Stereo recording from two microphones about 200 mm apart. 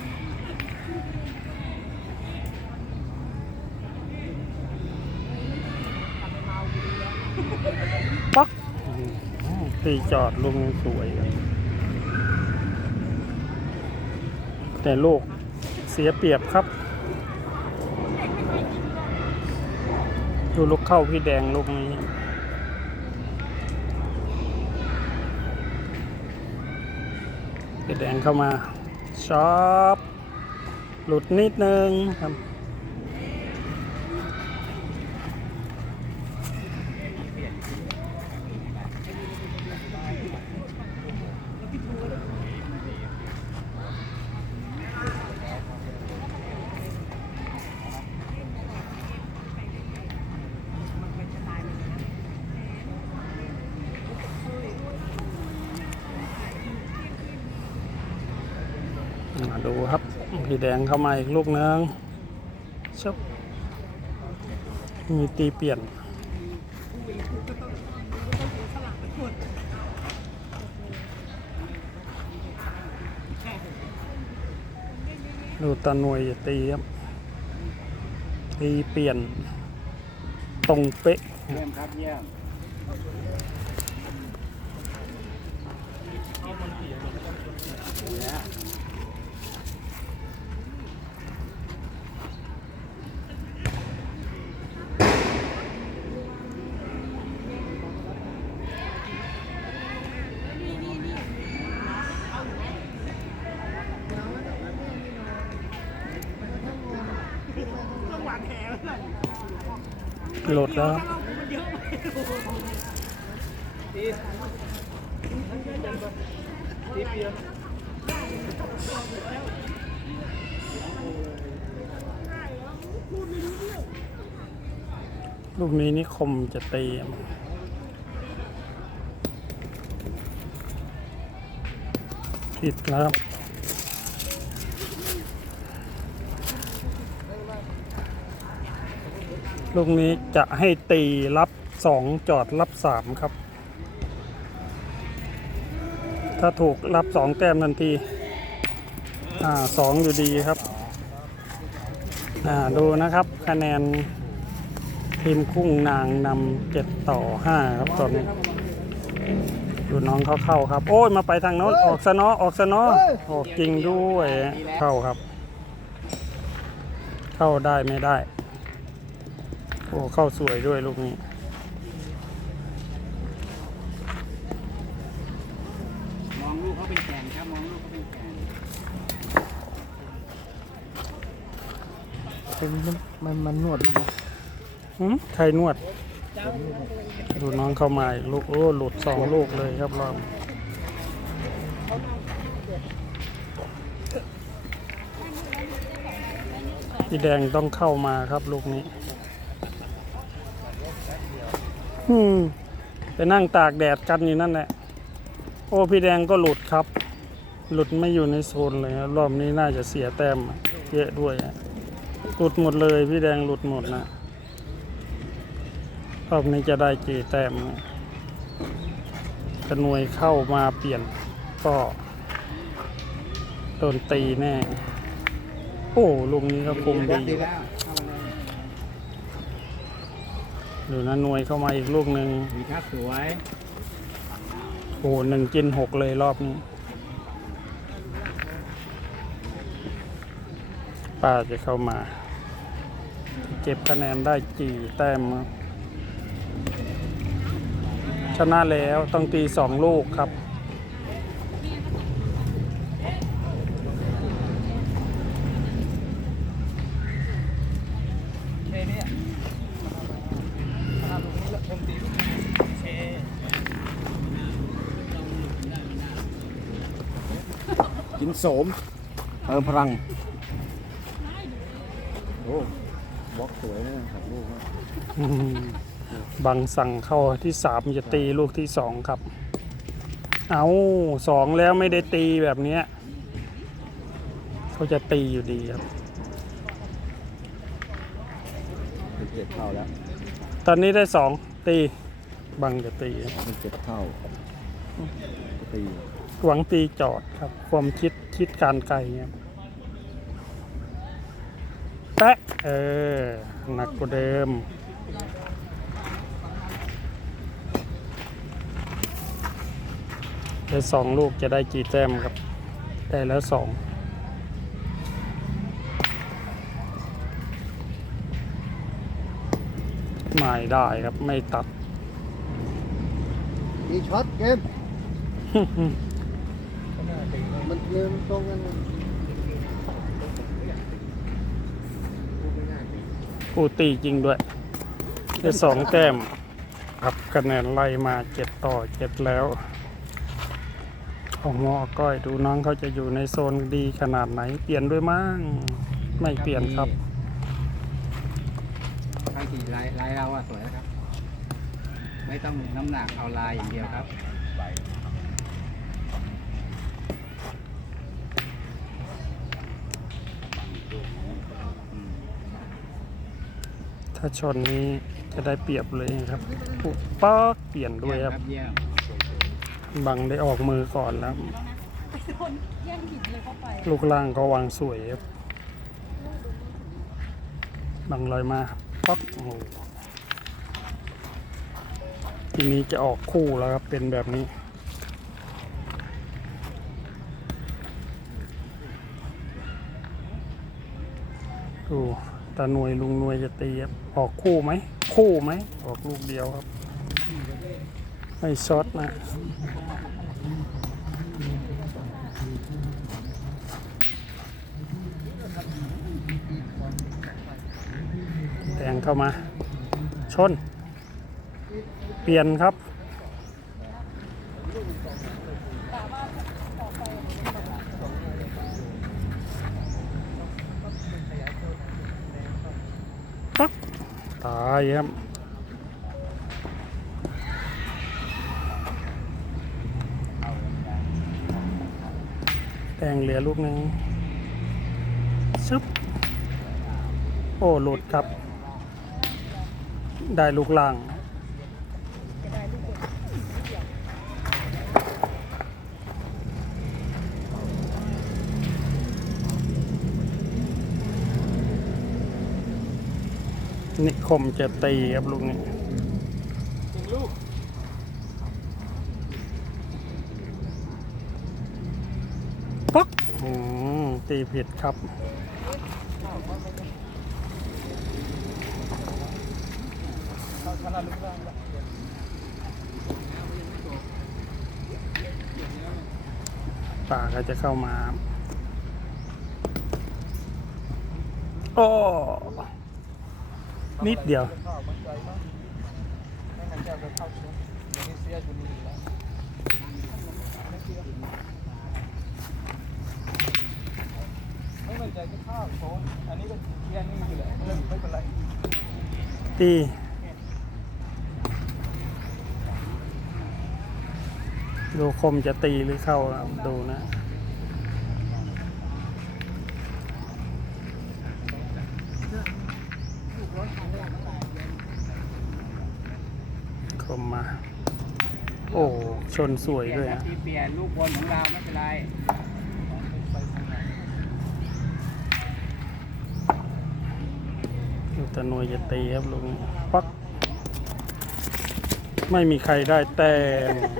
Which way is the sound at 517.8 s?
Centre (ahead or behind).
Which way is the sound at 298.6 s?
5° left (ahead or behind).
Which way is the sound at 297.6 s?
20° left (ahead or behind).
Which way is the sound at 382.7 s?
10° left (ahead or behind).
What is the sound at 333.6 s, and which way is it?
Speech, centre (ahead or behind).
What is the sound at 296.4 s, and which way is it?
Speech, 5° left (ahead or behind).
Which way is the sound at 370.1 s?
5° left (ahead or behind).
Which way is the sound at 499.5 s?
10° left (ahead or behind).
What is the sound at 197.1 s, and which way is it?
Speech, centre (ahead or behind).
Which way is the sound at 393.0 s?
25° left (ahead or behind).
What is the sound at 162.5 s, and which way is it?
Speech, centre (ahead or behind).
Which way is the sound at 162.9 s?
30° left (ahead or behind).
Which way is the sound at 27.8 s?
5° left (ahead or behind).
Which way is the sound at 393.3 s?
10° left (ahead or behind).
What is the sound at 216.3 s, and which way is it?
Speech, centre (ahead or behind).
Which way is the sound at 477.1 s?
5° left (ahead or behind).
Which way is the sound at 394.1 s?
20° left (ahead or behind).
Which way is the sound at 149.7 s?
15° left (ahead or behind).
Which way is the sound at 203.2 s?
5° right (ahead or behind).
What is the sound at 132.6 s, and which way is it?
Speech, centre (ahead or behind).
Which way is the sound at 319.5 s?
5° right (ahead or behind).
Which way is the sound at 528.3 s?
5° left (ahead or behind).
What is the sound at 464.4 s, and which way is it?
Speech, 5° left (ahead or behind).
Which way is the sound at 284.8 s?
Centre (ahead or behind).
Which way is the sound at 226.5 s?
30° left (ahead or behind).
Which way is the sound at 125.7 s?
5° left (ahead or behind).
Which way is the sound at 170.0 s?
5° left (ahead or behind).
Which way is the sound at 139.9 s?
5° left (ahead or behind).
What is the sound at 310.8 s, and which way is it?
Speech, centre (ahead or behind).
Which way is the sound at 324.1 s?
25° left (ahead or behind).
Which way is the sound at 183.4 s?
35° left (ahead or behind).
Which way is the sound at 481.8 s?
5° left (ahead or behind).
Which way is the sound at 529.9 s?
Centre (ahead or behind).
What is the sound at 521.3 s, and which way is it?
Speech, 60° left (ahead or behind).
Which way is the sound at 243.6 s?
5° left (ahead or behind).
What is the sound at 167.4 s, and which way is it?
Speech, centre (ahead or behind).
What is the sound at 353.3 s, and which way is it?
Speech, 55° right (ahead or behind).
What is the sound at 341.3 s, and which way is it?
Speech, 15° left (ahead or behind).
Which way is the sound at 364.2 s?
5° left (ahead or behind).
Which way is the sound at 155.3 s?
Centre (ahead or behind).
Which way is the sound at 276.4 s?
Centre (ahead or behind).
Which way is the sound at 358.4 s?
20° right (ahead or behind).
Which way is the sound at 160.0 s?
Centre (ahead or behind).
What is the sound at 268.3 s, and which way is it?
Speech, 20° left (ahead or behind).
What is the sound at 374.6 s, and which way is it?
Speech, 30° left (ahead or behind).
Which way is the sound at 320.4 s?
Centre (ahead or behind).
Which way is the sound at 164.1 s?
5° right (ahead or behind).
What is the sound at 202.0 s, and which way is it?
Speech, 15° right (ahead or behind).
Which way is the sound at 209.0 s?
5° right (ahead or behind).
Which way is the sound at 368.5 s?
60° right (ahead or behind).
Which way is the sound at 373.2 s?
15° left (ahead or behind).